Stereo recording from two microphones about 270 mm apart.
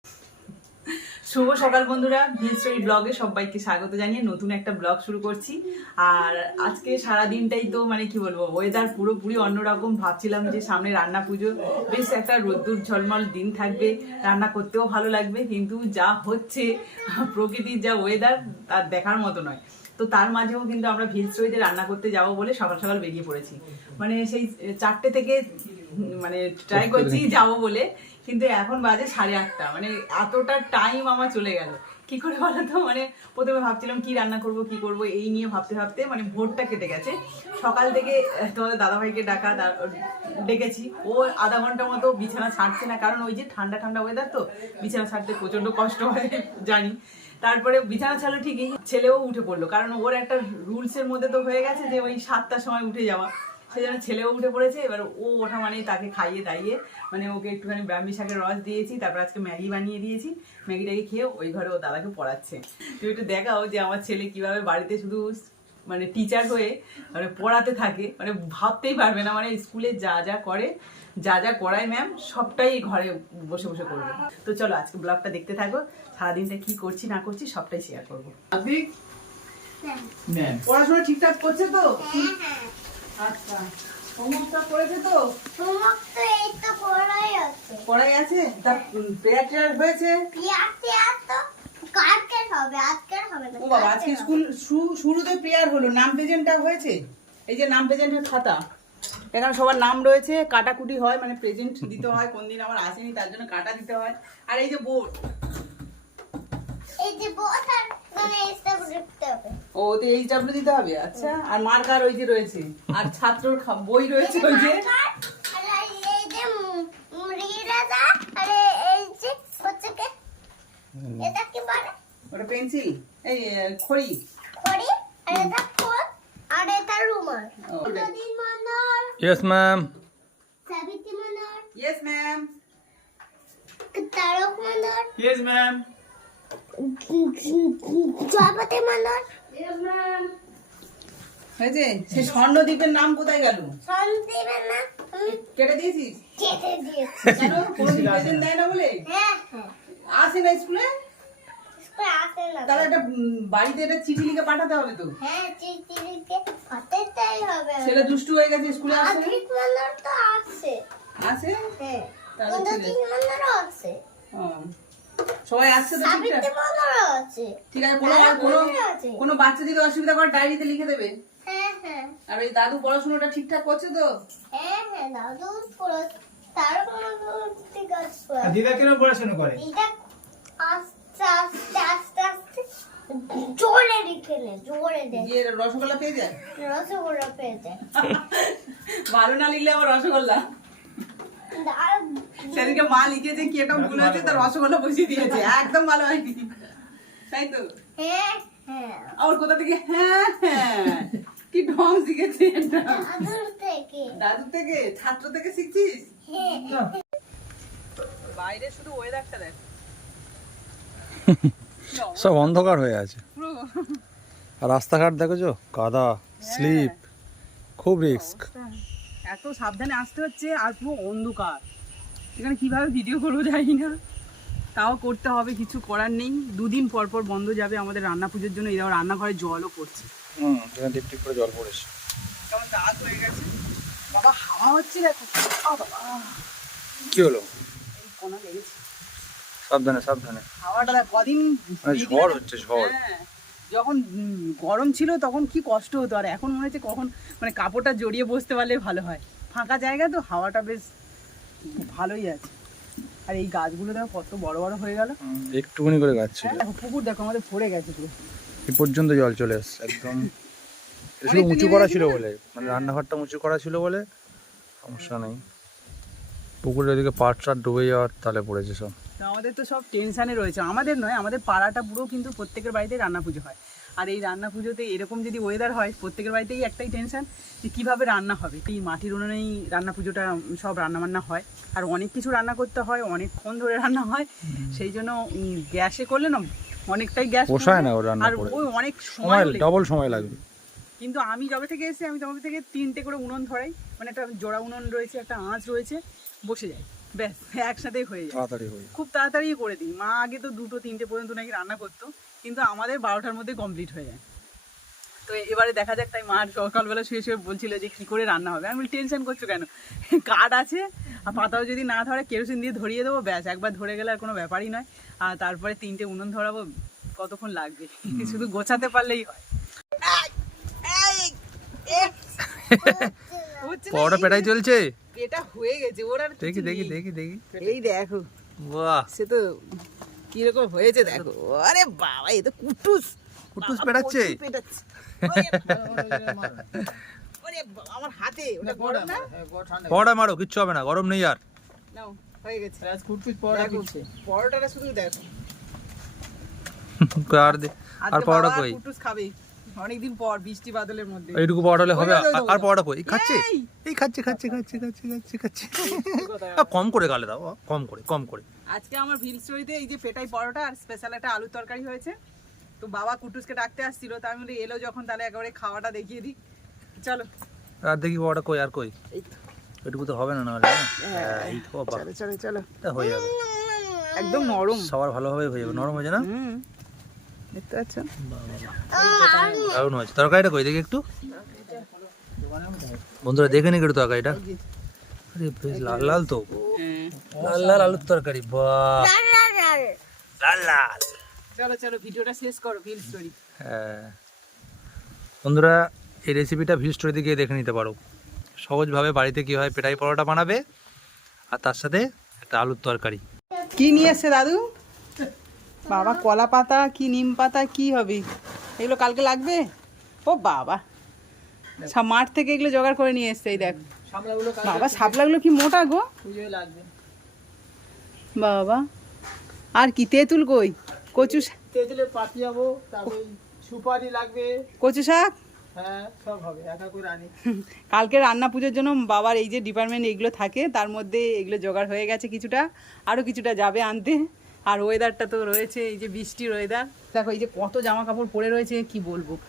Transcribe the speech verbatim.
শুভ সকাল বন্ধুরা, ভিল স্টোরি ব্লগে সবাইকে স্বাগত জানিয়ে নতুন একটা ব্লগ শুরু করছি। আর আজকে সারা দিনটাই তো মানে কি বলবো, ওয়েদার পুরোপুরি অন্যরকম। ভাবছিলাম যে সামনে রান্না পুজো, বেশ একটা রোদ্দুর ঝলমল দিন থাকবে, রান্না করতেও ভালো লাগবে, কিন্তু যা হচ্ছে প্রকৃতির যা ওয়েদার তার দেখার মতো নয়। তো তার মাঝেও কিন্তু আমরা ভিল স্টোরিতে রান্না করতে যাব বলে সকাল সকাল বেরিয়ে পড়েছি। মানে সেই চারটে থেকে মানে ট্রাই করছি যাবো বলে, কিন্তু এখন বাজে সাড়ে আটটা। মানে এতটা টাইম আমার চলে গেল কি করে বলো তো। মানে প্রথমে ভাবছিলাম কি রান্না করব কি করব এই নিয়ে ভাবতে ভাবতে মানে ভোরটা কেটে গেছে। সকাল থেকে তোমাদের দাদাভাইকে ডাকা ডেকেছি, ও আধা ঘন্টা মতো বিছানা ছাড়ছে না, কারণ ওই যে ঠান্ডা ঠান্ডা ওয়েদার তো বিছানা ছাড়তে প্রচন্ড কষ্ট হয় জানি। তারপরে বিছানা ছাড়লো ঠিকই, ছেলেও উঠে পড়লো, কারণ ওর একটা রুলসের মধ্যে তো হয়ে গেছে যে ওই সাতটার সময় উঠে যাওয়া, সেই জন্য ছেলেও উঠে পড়েছে। এবার ও ওঠা মানে তাকে খাইয়ে দাইয়ে মানে ওকে একটুখানি ব্রাহ্মী শাকের রস দিয়েছি, তারপর আজকে ম্যাগি বানিয়ে দিয়েছি। ম্যাগিটাকে খেয়ে ওই ঘরে ও দাদাকে পড়াচ্ছে। তুমি একটু দেখাও যে আমার ছেলে কিভাবে বাড়িতে শুধু মানে টিচার হয়ে মানে পড়াতে থাকে, মানে ভাবতেই পারবে না। মানে স্কুলে যা যা করে, যা যা করায় ম্যাম, সবটাই ঘরে বসে বসে করবে। তো চলো আজকে ব্লগটা দেখতে থাকো, সারাদিনটা কি করছি না করছি সবটাই শেয়ার করবো। পড়াশোনা ঠিকঠাক করছে তো? আচ্ছা, হোমওয়ার্কটা করেছে তো? হোমওয়ার্ক তো এই তো পড়াই আছে। পড়াই আছে? তা প্রেয়ার টেয়ার হয়েছে? প্রেয়ার টেয়ার তো কালকে হবে, আজকে হবে না। ও বাবা, আজকে স্কুল শুরুতে প্রেয়ার হলো, নাম প্রেজেন্টটা হয়েছে। এই যে নাম প্রেজেন্টের খাতা, এখানে সবার নাম রয়েছে, কাটাকুটি হয়, মানে প্রেজেন্ট দিতে হয়। কোন দিন আমার আসেনি তার জন্য কাটা দিতে হয়। আর এই যে বোর্ড, এই যে বোর্ড আর মানে এইচডব্লিউ দিতে হবে। ও তো এইচডব্লিউ দিতে হবে। আচ্ছা, আর মার্কার ওই যে রয়েছে, আর ছাত্রর বই রয়েছে ওই যে, আর এই যে রিডার, আর এই যে হচ্ছে কি এটা কি বলে, ওটা পেন্সিল, এই খড়ি খড়ি, আর এটা ফোন, আর এটা রুমাল। দিন মনোর। Yes ma'am. Savitri মনোর। Yes ma'am. Tarak মনোর। Yes ma'am. জয়পতি মনোর। Yes ma'am. হয়েছে? সেই স্বর্ণদ্বীপের নাম কোথায় গেল? স্বর্ণদ্বীপের নাম কেটে দিয়েছিস? কেটে দিয়েছি। কেন? কোনদিন প্রেজেন্ট দেয় না বলে? হ্যাঁ হ্যাঁ। আসে না স্কুলে? স্কুলে আসে না। তাহলে একটা বাড়িতে একটা চিঠি লিখে পাঠাতে হবে তো? হ্যাঁ, চিঠি লিখে পাঠাতেই হবে। ছেলে দুষ্টু হয়ে গেছে, স্কুলে আসে না। আদিত মনোর তো আসে। আসে? হ্যাঁ। তাহলে আদিত মনোরও আসে। হ্যাঁ। সবাই আসছে তো? সাবিত্রী মনোরও আছে। ঠিক আছে, কোনো কোনো কোনো বাচ্চা যদি অসুবিধা করে ডায়েরিতে লিখে দেবে। হ্যাঁ হ্যাঁ। আর এই দাদু পড়াশোনাটা ঠিকঠাক করছে তো? হ্যাঁ হ্যাঁ, দাদু পড়া তার কোনো ঠিক আছে। দিদা কেন পড়াশোনা করে? দিদা আস্তে আস্তে আস্তে আস্তে জোরে লিখে নে, জোরে দেয়। এই রসগোল্লা পেয়ে যায়? রসগোল্লা পেয়ে যায়। ভালো না লিখলে আবার রসগোল্লা। সেদিকে মা লিখেছে কি একটা ভুল হয়েছে, তো রসগোল্লা বসিয়ে দিয়েছে, একদম ভালো হয়নি, তাই তো? হ্যাঁ হ্যাঁ। আর কোথা থেকে হ্যাঁ হ্যাঁ কি ঢং শিখেছে? দাদুর থেকে। দাদুর থেকে? ছাত্র থেকে শিখছিস? হ্যাঁ। বাইরে শুধু ওয়েদারটা দেখ, সব অন্ধকার হয়ে আছে। আর রাস্তাঘাট দেখেছো, কাদা, স্লিপ, খুব রিস্ক। এত সাবধানে আসতে হচ্ছে, আর পুরো অন্ধকার। এখানে কিভাবে ভিডিও করবো জানি না, তাও করতে হবে, কিছু করার নেই। দুদিন পর পর বন্ধ যাবে আমাদের রান্না পুজোর জন্য। এরাও রান্নাঘরে জলও পড়ছে। হুম, এখানে টিপ টিপ করে জল পড়েছে, কেমন দাগ হয়ে গেছে। বাবা হাওয়া হচ্ছে দেখো। ও বাবা, কি হলো? এই কোনা লেগেছে। সাবধানে সাবধানে। হাওয়াটা কদিন ঝড় হচ্ছে, ঝড়। যখন গরম ছিল তখন কি কষ্ট হতো, আর এখন মনে হচ্ছে কখন মানে কাপড়টা জড়িয়ে বসতে পারলে ভালো হয়। ফাঁকা জায়গা তো, হাওয়াটা বেশ ভালোই আছে। আর এই গাছগুলো দেখো কত বড় বড় হয়ে গেল, একটুখানি করে গাছ ছিল। পুকুর দেখো আমাদের ভরে গেছে পুরো, এই পর্যন্ত জল চলে আসছে একদম। শুধু উঁচু করা ছিল বলে, মানে রান্নাঘরটা উঁচু করা ছিল বলে সমস্যা নেই। পুকুরের দিকে পাট টাট ডুবে যাওয়ার তালে পড়েছে সব। আমাদের তো সব টেনশানে রয়েছে, আমাদের নয় আমাদের পাড়াটা পুরো কিন্তু প্রত্যেকের বাড়িতে রান্না পুজো হয়। আর এই রান্না পুজোতে এরকম যদি ওয়েদার হয়, প্রত্যেকের বাড়িতেই একটাই টেনশন যে কীভাবে রান্না হবে। এই মাটির উনুনেই রান্না পুজোটা সব রান্নাবান্না হয়, আর অনেক কিছু রান্না করতে হয়, অনেকক্ষণ ধরে রান্না হয়। সেই জন্য গ্যাসে করলে না অনেকটাই গ্যাস পোষায় না, আর ওই অনেক সময় ডবল সময় লাগবে। কিন্তু আমি যবে থেকে এসে আমি তবে থেকে তিনটে করে উনুন ধরাই, মানে একটা জোড়া উনুন রয়েছে, একটা আঁচ রয়েছে, বসে যাই, ব্যাস একসাথেই হয়ে যায়, খুব তাড়াতাড়ি করে দিই। মা আগে তো দুটো তিনটে পর্যন্ত নাকি রান্না করতো, কিন্তু আমাদের বারোটার মধ্যে কমপ্লিট হয়ে যায়। তো এবারে দেখা যাক, তাই মার সকালবেলা শুয়ে শুয়ে বলছিল যে কী করে রান্না হবে। আমি টেনশন করছো কেন, কাঠ আছে, আর পাতাও যদি না ধরে কেরোসিন দিয়ে ধরিয়ে দেবো, ব্যাস একবার ধরে গেলে আর কোনো ব্যাপারই নয়। আর তারপরে তিনটে উনুন ধরাবো, কতক্ষণ লাগবে, শুধু গোছাতে পারলেই হয়। পড়া পেটাই চলছে, এটা হয়ে গেছে ওর। আর দেখি দেখি দেখি দেখি এই দেখো, বাহ সে তো কিরকম হয়েছে দেখো। আরে বাবা, এ তো কুটুস কুটুস পেটাচ্ছে। আমার হাতে ওটা গরম না, পড়া মারো, কিচ্ছু হবে না, গরম নেই আর। নাও হয়ে গেছে, আজ কুটুস পড়া দিচ্ছে। পড়াটা শুধু দেখো, আর দে আর পড়া কই কুটুস খাবে অনেকদিন পর, বৃষ্টি বাদলের মধ্যে। এইটুকু পড়া হলে হবে, আর পড়া কই খাচ্ছে, এই খাচ্ছে খাচ্ছে খাচ্ছে খাচ্ছে খাচ্ছে খাচ্ছে। কম করে গালে দাও, কম করে কম করে। আজকে আমার ভিল স্টোরিতে এই যে পেটাই পরোটা আর স্পেশাল একটা আলুর তরকারি হয়েছে। তো বাবা কুটুসকে ডাকতে আসছিল, তো আমি বলি এলো যখন তাহলে একেবারে খাওয়াটা দেখিয়ে দিই, চলো। আর দেখি পরোটা কই, আর কই এইটুকু তো হবে না, না এই তো বাবা, চলো চলো চলো, এটা হয়ে যাবে একদম নরম, সবার ভালোভাবে হয়ে যাবে, নরম হয়েছে না? হুম দেখতে পাচ্ছেন, দারুণ হয়েছে। তরকারিটা কই দেখি একটু, বন্ধুরা দেখে নি একটু তরকারিটা। আরে বেশ লাল লাল তো, লাল লাল আলুর তরকারি, বাহ লাল লাল। চলো চলো ভিডিওটা শেষ করো, ভিল স্টোরি। হ্যাঁ বন্ধুরা, এই রেসিপিটা ভিল স্টোরি থেকে দেখে নিতে পারো। সহজভাবে বাড়িতে কি হয় পেটাই পরোটা বানাবে, আর তার সাথে একটা আলুর তরকারি। কি নিয়ে এসছে দাদু? বাবা কলা পাতা কি নিম পাতা কি হবে এগুলো, কালকে লাগবে। ও বাবা, সব মাঠ থেকে এগুলো জোগাড় করে নিয়ে এসছে। এই দেখ বাবা, শাপলাগুলো কি মোটা গো বাবা। আর কি তেঁতুল কই, কচু তেঁতুলের পাতি যাবো, তারপরে সুপারি লাগবে, কচু শাক, হ্যাঁ সব হবে, একা করে আনি। কালকে রান্না পুজোর জন্য বাবার এই যে ডিপার্টমেন্ট এগুলো থাকে, তার মধ্যে এগুলো জোগাড় হয়ে গেছে কিছুটা, আরও কিছুটা যাবে আনতে। আর ওয়েদারটা তো রয়েছে এই যে বৃষ্টির ওয়েদার, দেখো এই যে কত জামা কাপড় পরে রয়েছে কি বলবো।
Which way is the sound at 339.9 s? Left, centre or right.
Centre.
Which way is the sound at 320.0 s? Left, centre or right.
Centre.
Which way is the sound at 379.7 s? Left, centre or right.
Centre.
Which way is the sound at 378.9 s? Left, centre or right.
Left.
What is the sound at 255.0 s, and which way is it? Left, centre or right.
Speech, centre.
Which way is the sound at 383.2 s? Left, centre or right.
Centre.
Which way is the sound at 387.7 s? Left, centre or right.
Centre.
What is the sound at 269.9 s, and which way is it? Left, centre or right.
Speech, centre.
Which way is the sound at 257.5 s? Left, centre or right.
Centre.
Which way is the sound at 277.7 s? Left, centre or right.
Centre.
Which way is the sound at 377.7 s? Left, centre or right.
Centre.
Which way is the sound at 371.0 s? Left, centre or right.
Centre.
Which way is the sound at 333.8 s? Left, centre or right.
Centre.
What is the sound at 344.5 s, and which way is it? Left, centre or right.
Speech, right.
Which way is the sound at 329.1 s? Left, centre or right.
Centre.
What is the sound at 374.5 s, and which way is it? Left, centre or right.
Speech, centre.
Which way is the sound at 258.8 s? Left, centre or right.
Centre.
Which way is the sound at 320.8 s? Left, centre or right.
Centre.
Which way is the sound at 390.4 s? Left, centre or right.
Centre.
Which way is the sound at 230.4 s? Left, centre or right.
Centre.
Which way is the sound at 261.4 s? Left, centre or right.
Centre.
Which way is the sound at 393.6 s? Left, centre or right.
Centre.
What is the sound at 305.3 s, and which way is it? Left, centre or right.
Speech, centre.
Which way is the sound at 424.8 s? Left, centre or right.
Centre.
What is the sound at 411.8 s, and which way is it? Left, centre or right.
Speech, centre.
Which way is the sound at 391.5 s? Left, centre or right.
Right.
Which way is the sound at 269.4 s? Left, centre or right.
Left.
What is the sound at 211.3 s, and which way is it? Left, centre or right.
Speech, centre.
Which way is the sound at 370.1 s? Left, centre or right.
Centre.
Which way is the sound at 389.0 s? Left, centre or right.
Centre.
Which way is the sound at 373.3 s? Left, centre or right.
Left.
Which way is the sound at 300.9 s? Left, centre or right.
Centre.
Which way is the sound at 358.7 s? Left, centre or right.
Right.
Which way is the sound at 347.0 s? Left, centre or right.
Centre.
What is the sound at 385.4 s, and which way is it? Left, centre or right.
Speech, centre.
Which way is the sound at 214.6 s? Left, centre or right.
Centre.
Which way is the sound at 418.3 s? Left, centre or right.
Centre.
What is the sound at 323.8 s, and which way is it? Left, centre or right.
Speech, centre.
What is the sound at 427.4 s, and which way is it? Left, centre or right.
A man's voice, centre.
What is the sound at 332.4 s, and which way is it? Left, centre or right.
Speech, right.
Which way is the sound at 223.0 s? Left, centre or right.
Centre.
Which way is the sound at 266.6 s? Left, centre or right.
Centre.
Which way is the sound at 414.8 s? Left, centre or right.
Centre.